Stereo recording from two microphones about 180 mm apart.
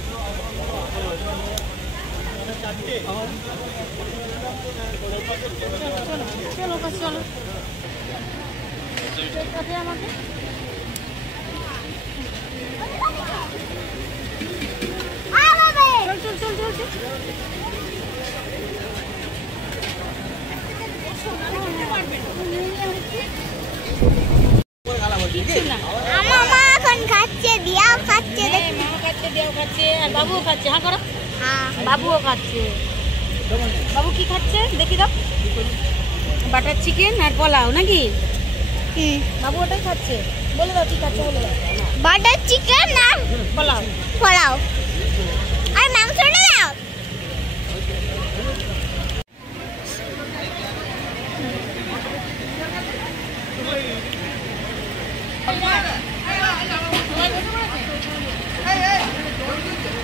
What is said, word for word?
চলো বাস চলো কাছে আমাকে চল চল চল চল আমার মা এখন খাচ্ছে দিয়াও খাচ্ছে মা খাচ্ছে দিয়াও খাচ্ছে আর বাবুও খাচ্ছে হ্যাঁ করো হ্যাঁ বাবুও খাচ্ছে বাবু কি খাচ্ছে দেখি দাও বাটার চিকেন আর পোলাও নাকি হুম বাবু ওটাই খাচ্ছে বলে দাও কি খাচ্ছে বলে দাও বাটার চিকেন আর পোলাও পোলাও আর মাংসটা দাও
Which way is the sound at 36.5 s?
Centre (ahead or behind).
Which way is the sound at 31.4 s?
5° left (ahead or behind).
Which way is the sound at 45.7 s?
Centre (ahead or behind).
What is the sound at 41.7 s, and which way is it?
Speech, centre (ahead or behind).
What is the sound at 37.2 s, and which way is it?
Speech, 15° left (ahead or behind).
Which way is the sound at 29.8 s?
25° left (ahead or behind).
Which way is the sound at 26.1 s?
5° right (ahead or behind).